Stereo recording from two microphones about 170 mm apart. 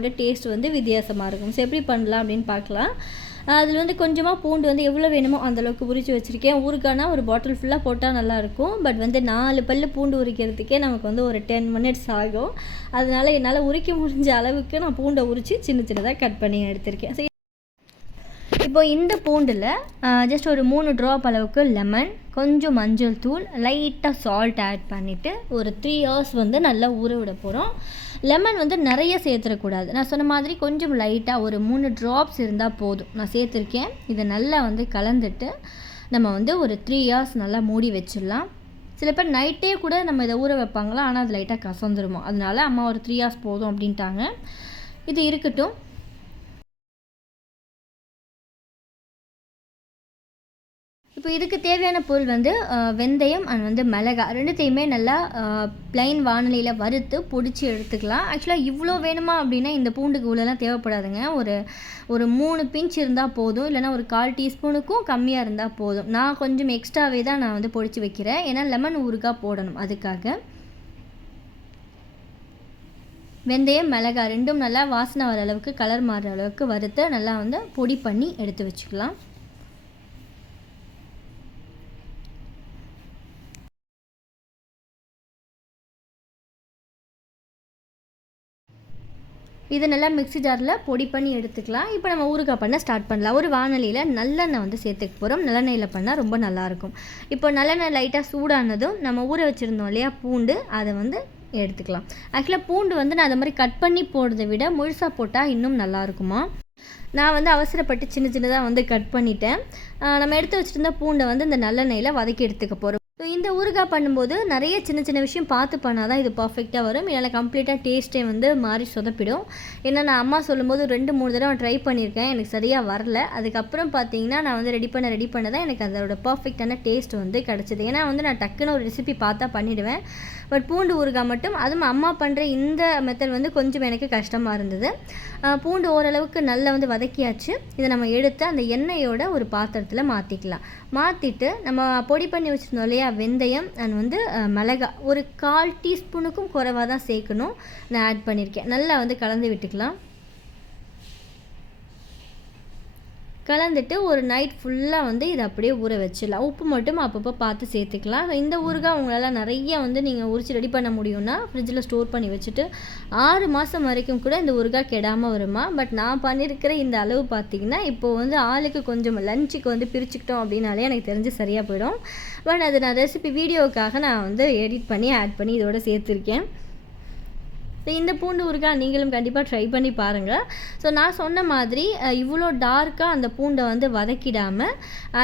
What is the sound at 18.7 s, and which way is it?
Speech, 15° left (ahead or behind).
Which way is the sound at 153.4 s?
25° left (ahead or behind).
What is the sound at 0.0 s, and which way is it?
A woman's voice, 30° left (ahead or behind).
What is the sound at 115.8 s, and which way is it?
A woman's voice, 20° left (ahead or behind).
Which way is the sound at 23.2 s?
15° left (ahead or behind).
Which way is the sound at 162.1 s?
30° left (ahead or behind).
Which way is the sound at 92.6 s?
20° left (ahead or behind).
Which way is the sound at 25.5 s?
35° left (ahead or behind).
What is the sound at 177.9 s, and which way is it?
A woman's voice, 25° left (ahead or behind).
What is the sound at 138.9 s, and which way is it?
A woman's voice, 20° left (ahead or behind).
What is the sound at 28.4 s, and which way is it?
A woman's voice, 25° left (ahead or behind).